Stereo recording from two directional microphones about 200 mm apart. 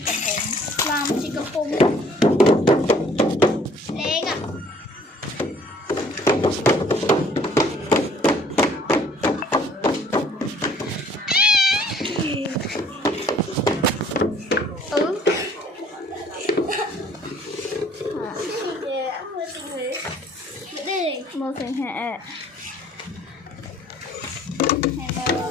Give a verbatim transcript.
กระป๋องปลาไม่ใช่กระป๋องเล็กอ่ะเออมือสิงแห่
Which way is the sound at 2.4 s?
25° left (ahead or behind).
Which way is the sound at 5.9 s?
15° left (ahead or behind).